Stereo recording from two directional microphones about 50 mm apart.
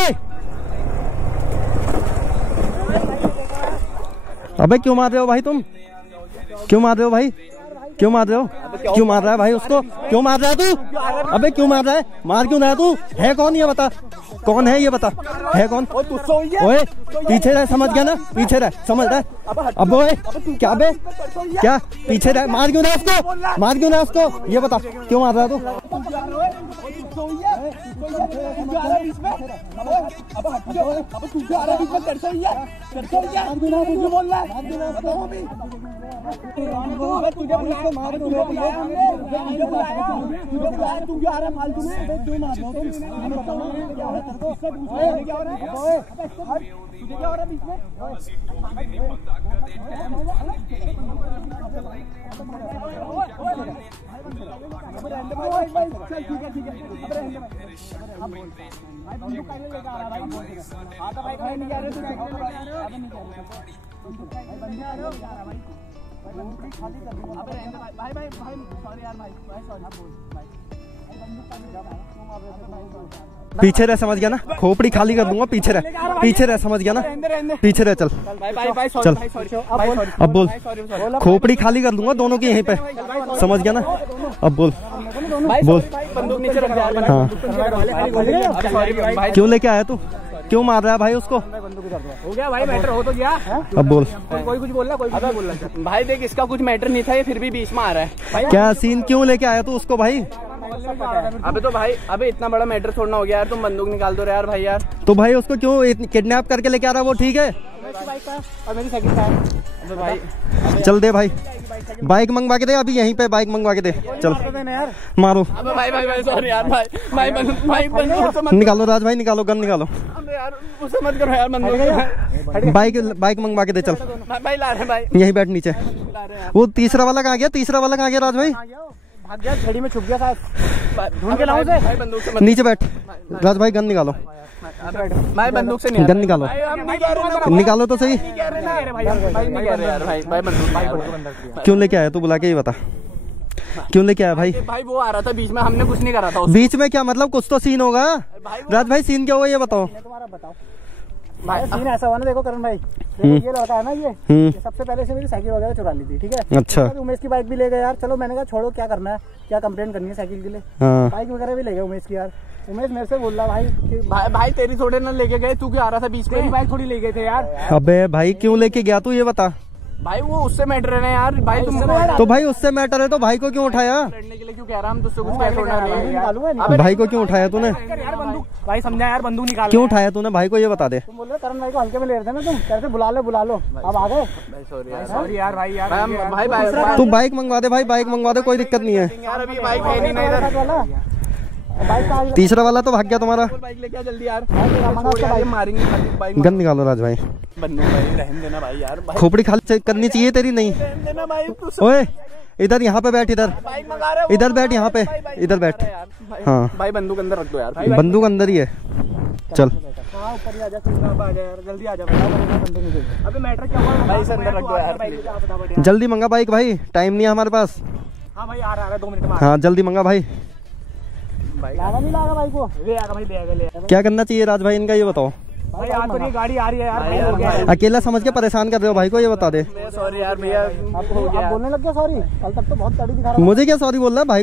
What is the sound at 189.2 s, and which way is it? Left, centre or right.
A man's voice, right.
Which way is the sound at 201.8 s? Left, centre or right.
Left.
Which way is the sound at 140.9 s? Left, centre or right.
Left.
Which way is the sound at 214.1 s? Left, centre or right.
Right.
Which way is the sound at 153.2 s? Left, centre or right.
Left.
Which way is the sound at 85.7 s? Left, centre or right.
Left.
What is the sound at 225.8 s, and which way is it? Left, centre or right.
Speech, right.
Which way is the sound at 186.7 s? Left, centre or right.
Right.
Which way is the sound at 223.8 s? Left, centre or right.
Left.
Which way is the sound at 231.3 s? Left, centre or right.
Right.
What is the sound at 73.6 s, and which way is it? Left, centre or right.
Speech, left.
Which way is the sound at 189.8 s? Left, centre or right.
Left.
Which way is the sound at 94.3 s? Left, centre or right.
Left.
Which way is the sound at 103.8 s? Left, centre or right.
Left.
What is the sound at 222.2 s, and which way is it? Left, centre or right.
Speech, right.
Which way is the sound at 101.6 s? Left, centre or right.
Left.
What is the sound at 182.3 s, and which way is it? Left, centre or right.
Speech, left.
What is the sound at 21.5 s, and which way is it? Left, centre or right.
Speech, left.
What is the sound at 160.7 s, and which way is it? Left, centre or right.
Speech, left.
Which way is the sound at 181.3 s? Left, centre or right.
Right.